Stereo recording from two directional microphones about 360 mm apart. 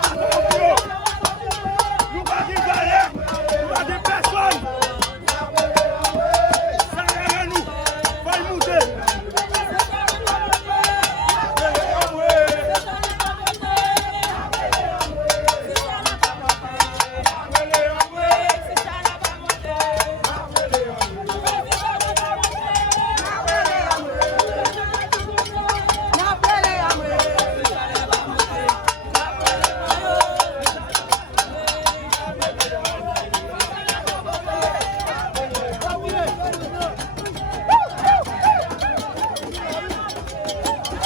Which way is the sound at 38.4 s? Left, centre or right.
Right.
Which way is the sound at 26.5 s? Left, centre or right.
Centre.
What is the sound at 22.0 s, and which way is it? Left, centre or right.
Music, left.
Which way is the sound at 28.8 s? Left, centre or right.
Centre.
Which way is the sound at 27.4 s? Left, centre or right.
Centre.